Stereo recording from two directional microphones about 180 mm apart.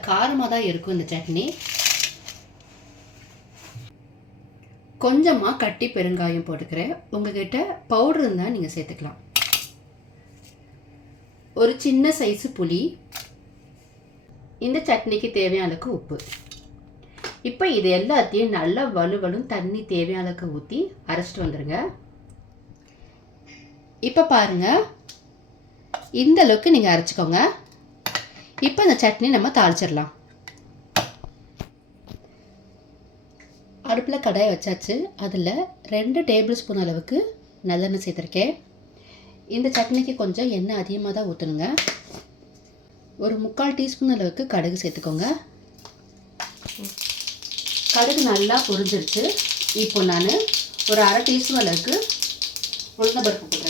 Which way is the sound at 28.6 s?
45° left (ahead or behind).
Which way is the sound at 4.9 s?
45° left (ahead or behind).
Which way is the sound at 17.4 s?
40° left (ahead or behind).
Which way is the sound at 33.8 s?
40° left (ahead or behind).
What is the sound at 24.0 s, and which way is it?
A woman's voice, 45° left (ahead or behind).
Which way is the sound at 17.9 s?
40° left (ahead or behind).